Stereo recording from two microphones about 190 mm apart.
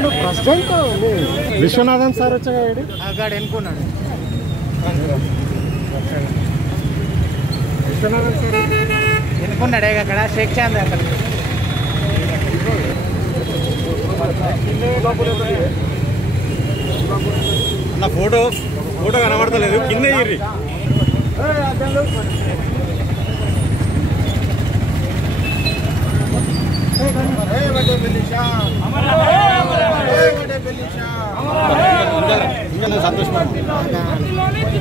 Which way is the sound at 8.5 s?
60° left (ahead or behind).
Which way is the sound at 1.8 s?
50° right (ahead or behind).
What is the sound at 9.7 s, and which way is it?
Speech, 5° right (ahead or behind).